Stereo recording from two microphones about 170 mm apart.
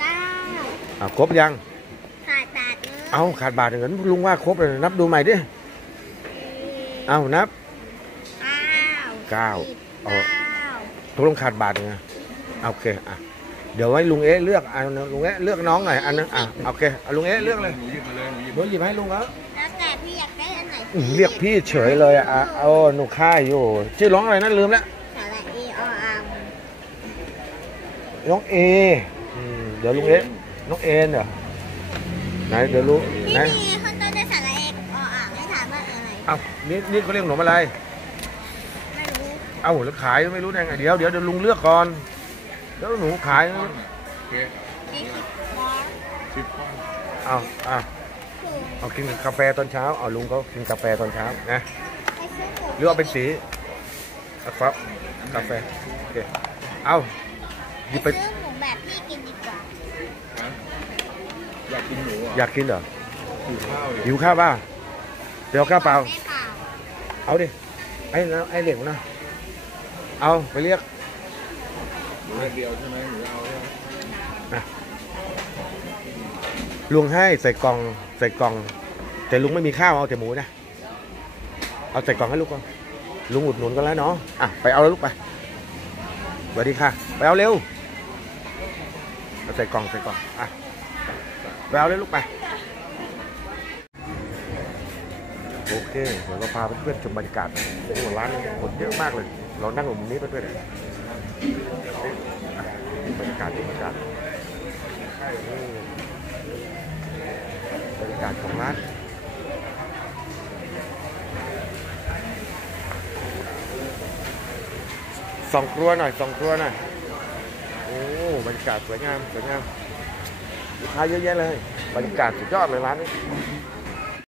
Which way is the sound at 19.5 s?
75° left (ahead or behind).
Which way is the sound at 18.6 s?
30° right (ahead or behind).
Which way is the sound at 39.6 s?
Centre (ahead or behind).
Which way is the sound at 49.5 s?
10° right (ahead or behind).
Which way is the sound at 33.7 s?
75° left (ahead or behind).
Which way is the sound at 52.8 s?
Centre (ahead or behind).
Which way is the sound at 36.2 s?
5° right (ahead or behind).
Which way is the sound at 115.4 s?
Centre (ahead or behind).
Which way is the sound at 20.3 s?
25° left (ahead or behind).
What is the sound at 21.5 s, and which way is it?
Speech, centre (ahead or behind).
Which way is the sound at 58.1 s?
65° left (ahead or behind).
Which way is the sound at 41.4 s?
5° left (ahead or behind).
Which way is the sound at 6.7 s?
10° left (ahead or behind).